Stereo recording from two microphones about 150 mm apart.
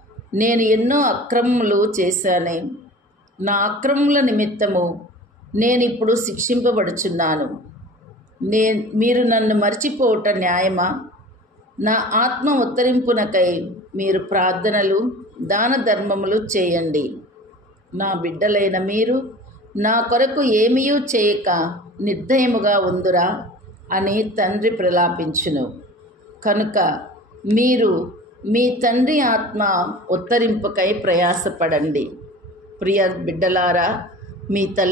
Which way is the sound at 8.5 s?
60° right (ahead or behind).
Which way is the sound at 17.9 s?
60° right (ahead or behind).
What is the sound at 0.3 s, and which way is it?
Speech, 60° right (ahead or behind).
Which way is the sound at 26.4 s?
70° right (ahead or behind).